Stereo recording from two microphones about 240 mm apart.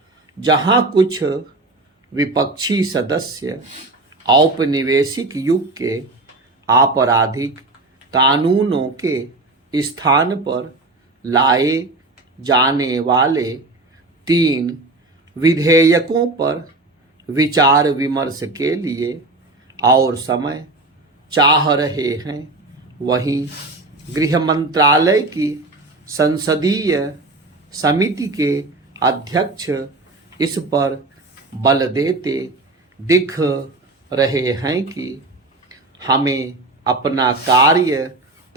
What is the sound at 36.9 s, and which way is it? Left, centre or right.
Speech, centre.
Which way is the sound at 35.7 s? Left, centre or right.
Centre.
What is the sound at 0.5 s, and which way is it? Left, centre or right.
Speech, centre.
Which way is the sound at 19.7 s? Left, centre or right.
Centre.